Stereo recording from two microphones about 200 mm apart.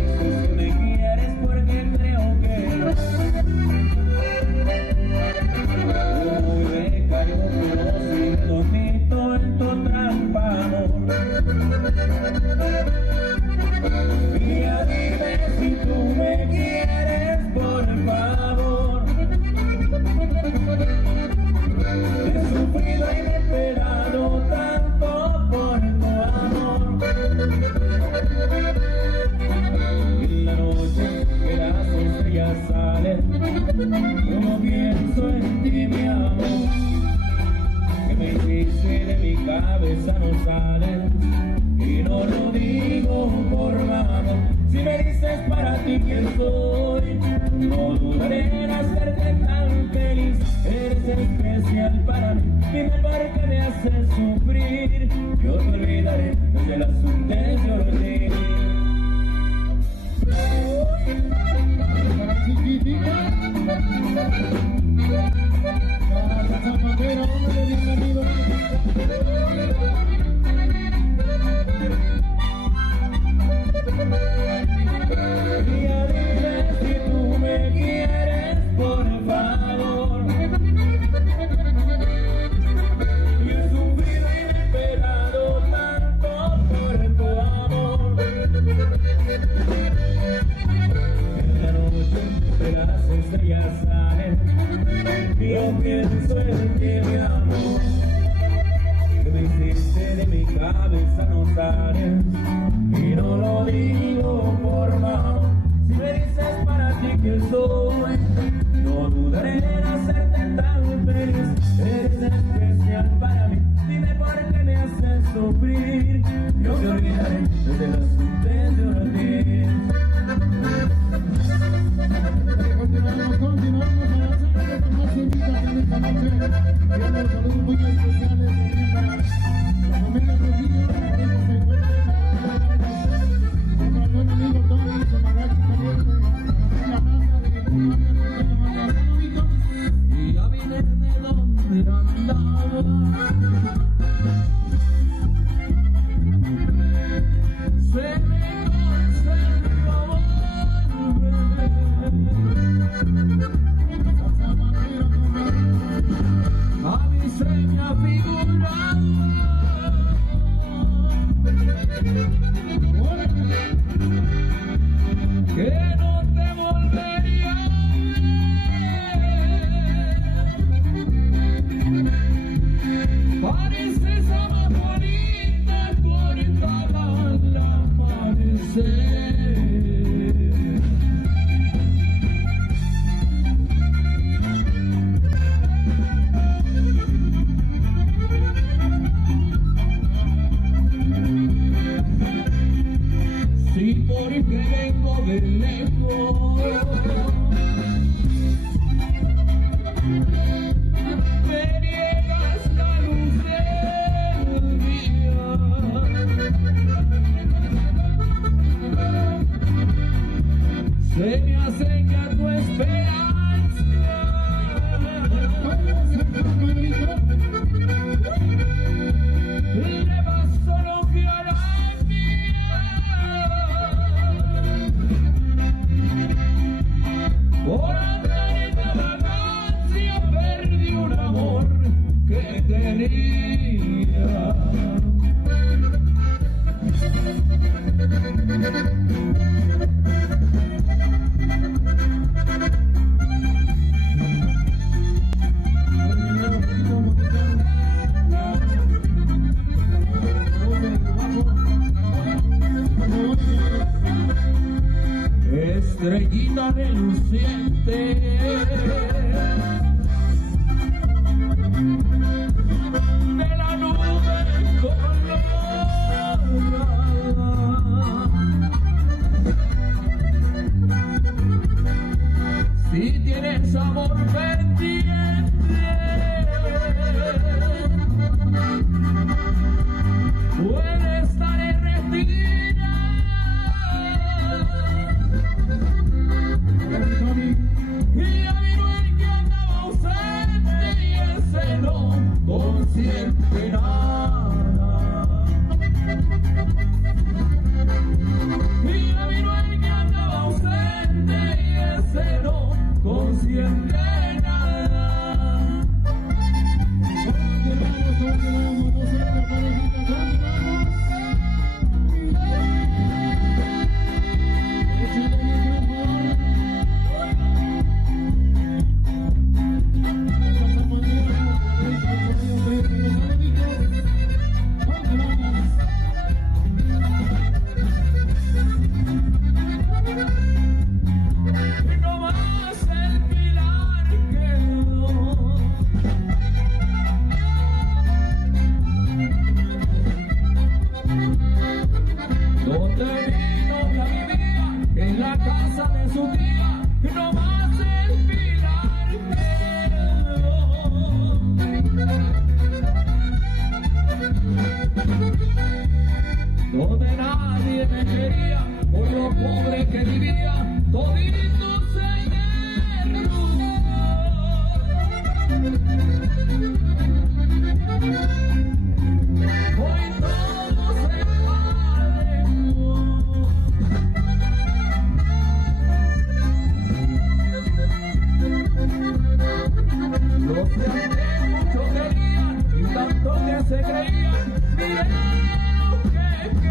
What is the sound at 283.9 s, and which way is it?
Music, 50° right (ahead or behind).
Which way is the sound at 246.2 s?
50° right (ahead or behind).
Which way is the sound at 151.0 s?
50° right (ahead or behind).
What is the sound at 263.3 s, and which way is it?
Music, 40° right (ahead or behind).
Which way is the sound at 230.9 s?
40° right (ahead or behind).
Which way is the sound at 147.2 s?
45° right (ahead or behind).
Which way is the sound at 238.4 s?
45° right (ahead or behind).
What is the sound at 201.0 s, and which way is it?
Music, 45° right (ahead or behind).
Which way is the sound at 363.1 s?
45° right (ahead or behind).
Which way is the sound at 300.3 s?
50° right (ahead or behind).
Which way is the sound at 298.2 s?
50° right (ahead or behind).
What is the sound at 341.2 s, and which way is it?
Accordion, 50° right (ahead or behind).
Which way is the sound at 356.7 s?
45° right (ahead or behind).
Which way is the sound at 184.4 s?
40° right (ahead or behind).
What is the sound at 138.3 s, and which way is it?
Music, 55° right (ahead or behind).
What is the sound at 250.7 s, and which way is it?
Music, 45° right (ahead or behind).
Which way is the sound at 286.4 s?
50° right (ahead or behind).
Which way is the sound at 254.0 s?
40° right (ahead or behind).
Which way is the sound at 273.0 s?
50° right (ahead or behind).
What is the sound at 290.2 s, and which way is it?
Music, 50° right (ahead or behind).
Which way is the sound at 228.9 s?
40° right (ahead or behind).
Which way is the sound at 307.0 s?
50° right (ahead or behind).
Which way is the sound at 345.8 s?
50° right (ahead or behind).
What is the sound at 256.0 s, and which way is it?
Music, 40° right (ahead or behind).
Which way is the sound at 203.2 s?
45° right (ahead or behind).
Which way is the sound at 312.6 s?
45° right (ahead or behind).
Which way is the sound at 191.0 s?
35° right (ahead or behind).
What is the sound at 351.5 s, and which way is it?
Music, 45° right (ahead or behind).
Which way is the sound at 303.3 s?
50° right (ahead or behind).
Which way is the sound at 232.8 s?
40° right (ahead or behind).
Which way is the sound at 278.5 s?
50° right (ahead or behind).